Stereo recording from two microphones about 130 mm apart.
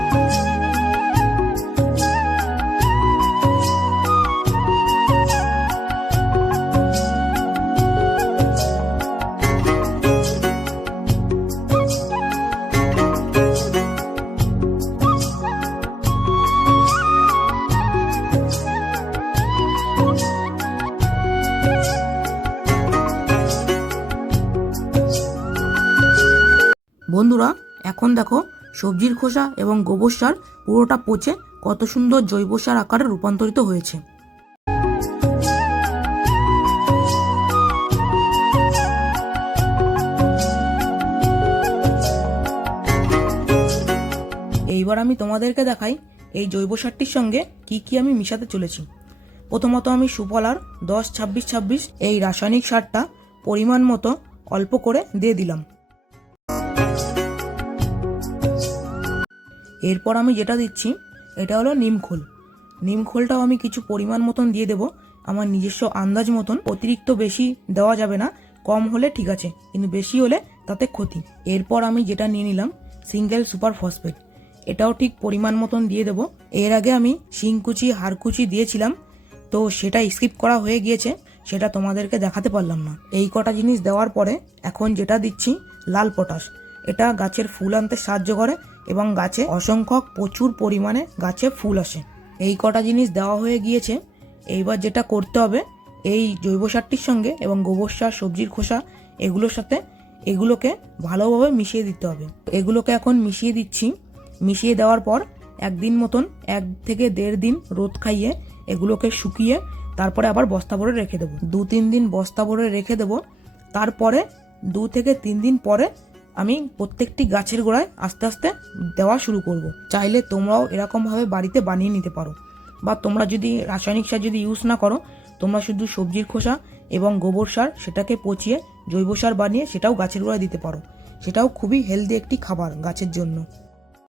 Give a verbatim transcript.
বন্ধুরা এখন দেখো সবজির খোসা এবং গোবর সার পুরোটা পচে কত সুন্দর জৈব সার আকারে রূপান্তরিত হয়েছে। এইবার আমি তোমাদেরকে দেখাই এই জৈব সারটির সঙ্গে কি কি আমি মিশাতে চলেছি। প্রথমত আমি সুফলার দশ ছাব্বিশ ছাব্বিশ এই রাসায়নিক সারটা পরিমাণ মতো অল্প করে দিয়ে দিলাম। এরপর আমি যেটা দিচ্ছি এটা হলো নিমখোল। নিমখোলটাও আমি কিছু পরিমাণ মতন দিয়ে দেব, আমার নিজস্ব আন্দাজ মতন। অতিরিক্ত বেশি দেওয়া যাবে না, কম হলে ঠিক আছে, কিন্তু বেশি হলে তাতে ক্ষতি। এরপর আমি যেটা নিয়ে নিলাম সিঙ্গেল সুপার ফসফেট, এটাও ঠিক পরিমাণ মতন দিয়ে দেব। এর আগে আমি শিংকুচি হাড়কুচি দিয়েছিলাম, তো সেটা স্কিপ করা হয়ে গিয়েছে, সেটা তোমাদেরকে দেখাতে পারলাম না। এই কটা জিনিস দেওয়ার পরে এখন যেটা দিচ্ছি লাল পটাশ। এটা গাছের ফুল আনতে সাহায্য করে এবং গাছে অসংখ্য প্রচুর পরিমাণে গাছে ফুল আসে। এই কটা জিনিস দেওয়া হয়ে গিয়েছে। এইবার যেটা করতে হবে এই জৈব সারটির সঙ্গে এবং গোবর সার, সবজির খোসা এগুলোর সাথে এগুলোকে ভালোভাবে মিশিয়ে দিতে হবে। এগুলোকে এখন মিশিয়ে দিচ্ছি। মিশিয়ে দেওয়ার পর একদিন মতন এক থেকে দেড় দিন রোদ খাইয়ে এগুলোকে শুকিয়ে তারপরে আবার বস্তা ভরে রেখে দেবো। দু তিন দিন বস্তা ভরে রেখে দেবো। তারপরে দু থেকে তিন দিন পরে আমি প্রত্যেকটি গাছের গোড়ায় আস্তে আস্তে দেওয়া শুরু করব। চাইলে তোমরাও এরকমভাবে বাড়িতে বানিয়ে নিতে পারো, বা তোমরা যদি রাসায়নিক সার যদি ইউজ না করো, তোমরা শুধু সবজির খোসা এবং গোবর সার সেটাকে পচিয়ে জৈব সার বানিয়ে সেটাও গাছের গোড়ায় দিতে পারো। সেটাও খুবই হেলদি একটি খাবার গাছের জন্য।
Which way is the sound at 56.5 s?
Centre (ahead or behind).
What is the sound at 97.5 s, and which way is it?
Speech, centre (ahead or behind).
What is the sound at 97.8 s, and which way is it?
Speech, 15° right (ahead or behind).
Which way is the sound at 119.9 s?
30° right (ahead or behind).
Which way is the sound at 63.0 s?
20° right (ahead or behind).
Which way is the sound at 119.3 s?
5° left (ahead or behind).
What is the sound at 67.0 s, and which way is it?
Speech, 15° right (ahead or behind).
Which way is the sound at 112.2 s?
25° right (ahead or behind).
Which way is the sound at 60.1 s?
15° right (ahead or behind).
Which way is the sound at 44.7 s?
20° right (ahead or behind).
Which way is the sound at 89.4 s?
25° right (ahead or behind).